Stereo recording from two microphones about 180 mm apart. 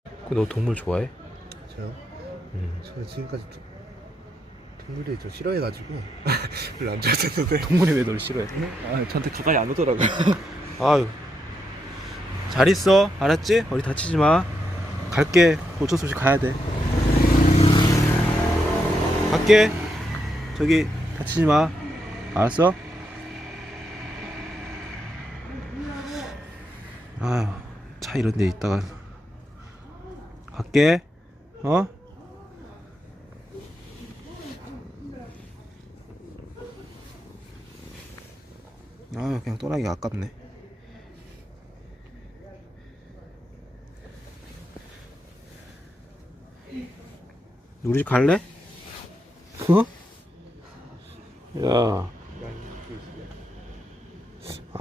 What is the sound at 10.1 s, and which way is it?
Speech, 25° right (ahead or behind).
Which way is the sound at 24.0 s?
Centre (ahead or behind).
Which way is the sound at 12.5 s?
Centre (ahead or behind).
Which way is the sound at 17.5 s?
35° left (ahead or behind).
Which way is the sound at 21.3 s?
5° right (ahead or behind).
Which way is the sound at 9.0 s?
55° right (ahead or behind).